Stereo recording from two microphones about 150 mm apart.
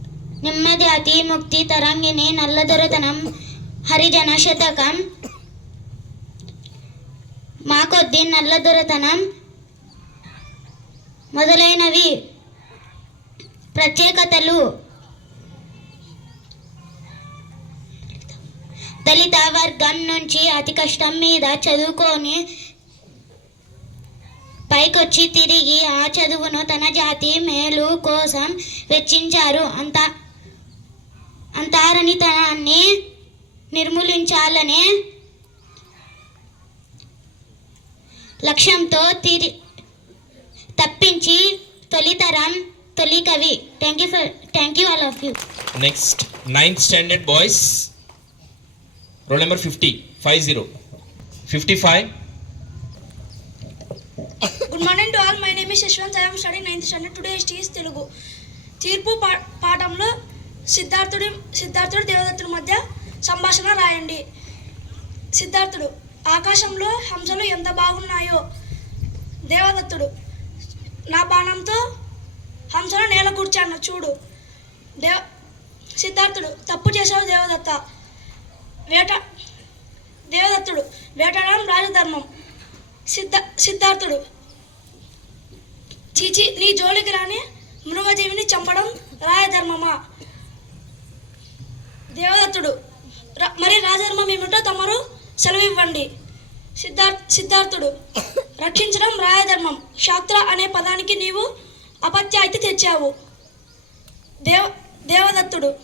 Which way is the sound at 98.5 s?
45° left (ahead or behind).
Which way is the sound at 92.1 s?
45° left (ahead or behind).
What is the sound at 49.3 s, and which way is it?
A woman's voice, 45° left (ahead or behind).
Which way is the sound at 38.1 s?
45° left (ahead or behind).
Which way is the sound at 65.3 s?
50° left (ahead or behind).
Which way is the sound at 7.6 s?
45° left (ahead or behind).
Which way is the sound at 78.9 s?
45° left (ahead or behind).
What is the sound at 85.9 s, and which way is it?
A woman's voice, 45° left (ahead or behind).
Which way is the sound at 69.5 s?
50° left (ahead or behind).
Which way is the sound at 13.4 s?
45° left (ahead or behind).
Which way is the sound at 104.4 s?
45° left (ahead or behind).